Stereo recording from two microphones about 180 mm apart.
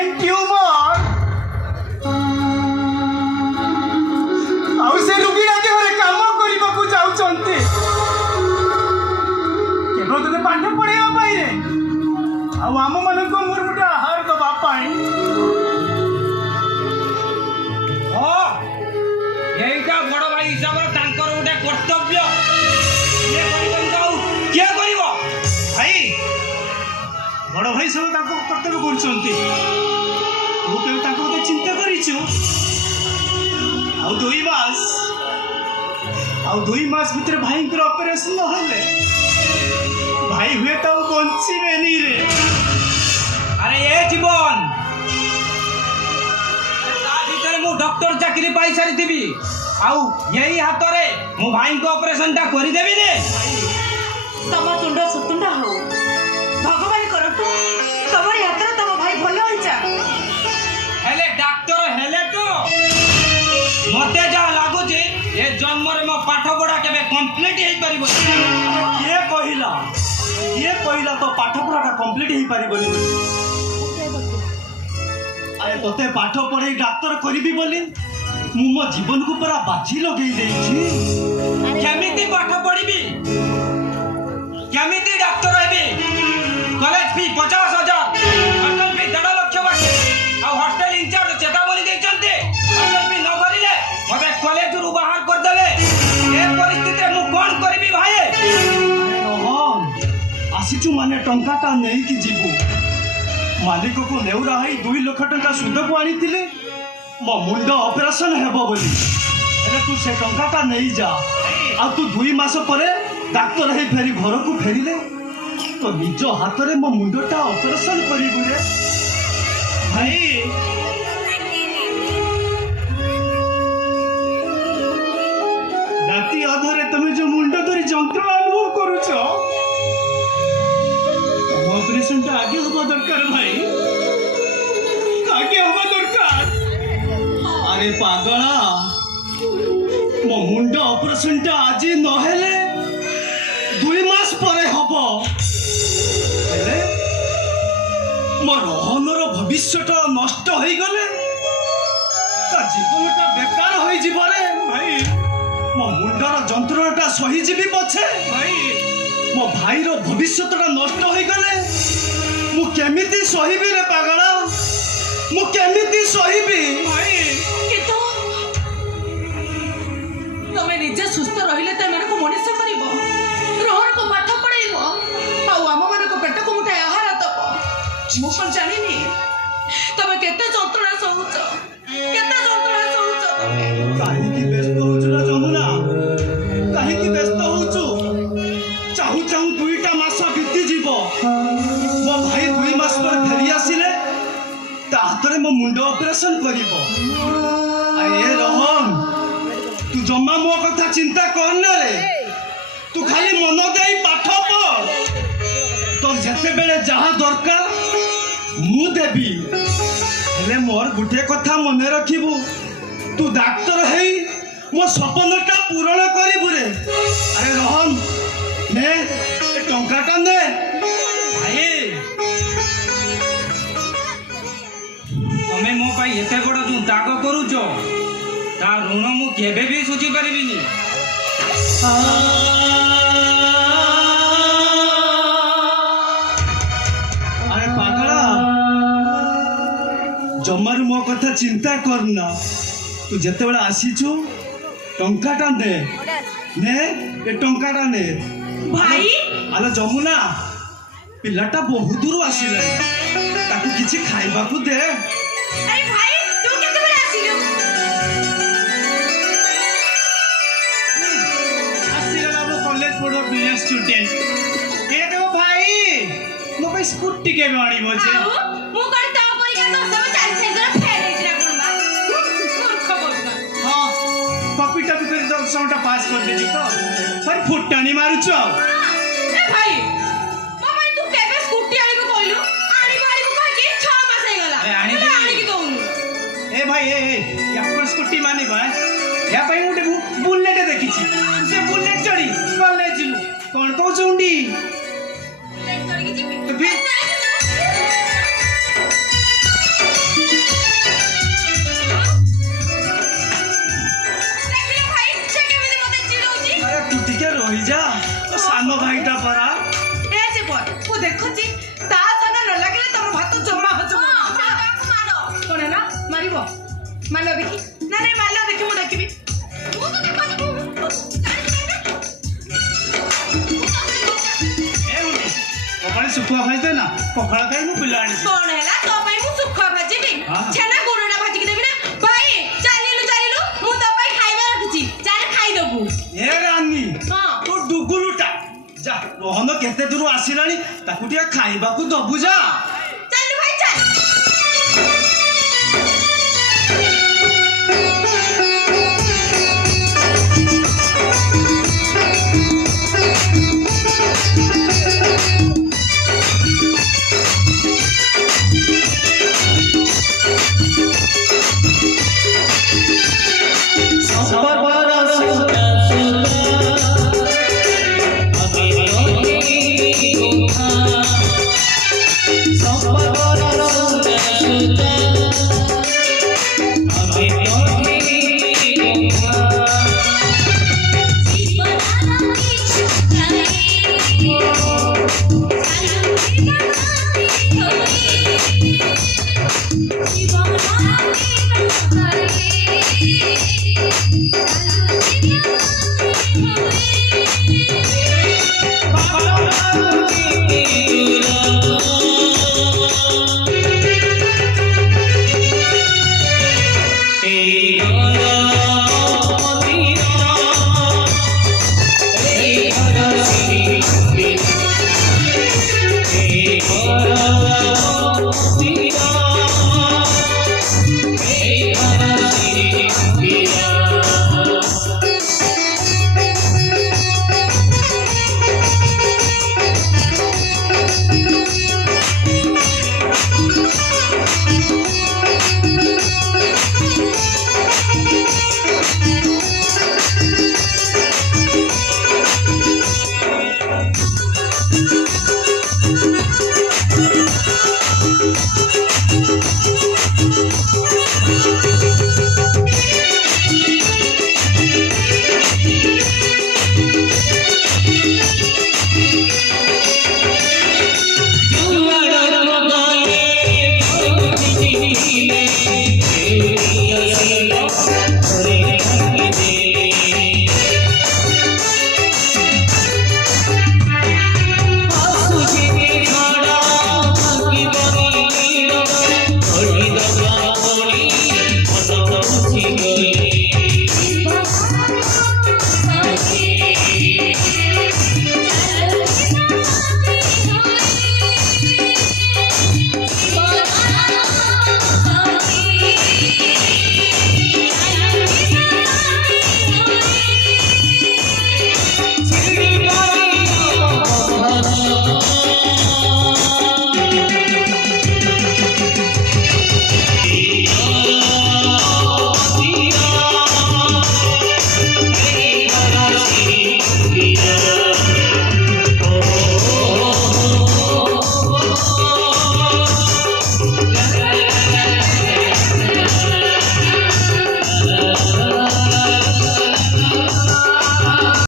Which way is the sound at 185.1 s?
65° right (ahead or behind).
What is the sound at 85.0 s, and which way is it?
Music, 45° right (ahead or behind).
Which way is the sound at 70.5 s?
40° right (ahead or behind).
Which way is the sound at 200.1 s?
70° right (ahead or behind).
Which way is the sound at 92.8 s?
45° right (ahead or behind).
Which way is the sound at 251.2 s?
65° right (ahead or behind).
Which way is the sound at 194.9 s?
65° right (ahead or behind).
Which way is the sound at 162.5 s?
65° right (ahead or behind).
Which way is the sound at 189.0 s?
70° right (ahead or behind).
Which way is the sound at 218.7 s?
65° right (ahead or behind).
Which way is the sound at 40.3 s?
45° right (ahead or behind).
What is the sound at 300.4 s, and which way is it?
Music, 70° right (ahead or behind).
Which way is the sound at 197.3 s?
70° right (ahead or behind).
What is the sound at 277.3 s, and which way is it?
Speech, 70° right (ahead or behind).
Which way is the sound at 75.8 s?
45° right (ahead or behind).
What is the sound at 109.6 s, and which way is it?
Speech, 50° right (ahead or behind).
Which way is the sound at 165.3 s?
65° right (ahead or behind).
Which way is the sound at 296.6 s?
70° right (ahead or behind).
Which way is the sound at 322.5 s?
70° right (ahead or behind).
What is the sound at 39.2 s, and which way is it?
Music, 45° right (ahead or behind).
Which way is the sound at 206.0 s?
65° right (ahead or behind).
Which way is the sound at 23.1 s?
55° right (ahead or behind).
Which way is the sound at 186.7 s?
65° right (ahead or behind).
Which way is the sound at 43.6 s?
45° right (ahead or behind).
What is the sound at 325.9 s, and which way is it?
A man's voice, 65° right (ahead or behind).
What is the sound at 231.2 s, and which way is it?
Music, 65° right (ahead or behind).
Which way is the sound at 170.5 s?
65° right (ahead or behind).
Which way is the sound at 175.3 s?
65° right (ahead or behind).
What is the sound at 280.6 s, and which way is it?
Music, 70° right (ahead or behind).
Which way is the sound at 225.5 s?
70° right (ahead or behind).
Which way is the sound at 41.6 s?
45° right (ahead or behind).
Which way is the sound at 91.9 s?
50° right (ahead or behind).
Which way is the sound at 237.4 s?
65° right (ahead or behind).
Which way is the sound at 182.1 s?
65° right (ahead or behind).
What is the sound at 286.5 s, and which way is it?
A man's voice, 70° right (ahead or behind).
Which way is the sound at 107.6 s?
45° right (ahead or behind).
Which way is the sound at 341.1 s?
70° right (ahead or behind).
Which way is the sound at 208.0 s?
70° right (ahead or behind).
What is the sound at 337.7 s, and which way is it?
Music, 70° right (ahead or behind).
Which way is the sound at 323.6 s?
65° right (ahead or behind).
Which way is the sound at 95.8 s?
45° right (ahead or behind).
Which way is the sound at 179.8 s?
65° right (ahead or behind).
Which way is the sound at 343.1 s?
70° right (ahead or behind).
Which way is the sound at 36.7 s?
45° right (ahead or behind).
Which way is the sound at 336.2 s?
65° right (ahead or behind).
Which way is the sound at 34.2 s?
45° right (ahead or behind).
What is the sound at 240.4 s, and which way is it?
A man's voice, 70° right (ahead or behind).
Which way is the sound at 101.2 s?
45° right (ahead or behind).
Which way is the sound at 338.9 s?
70° right (ahead or behind).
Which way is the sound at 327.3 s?
65° right (ahead or behind).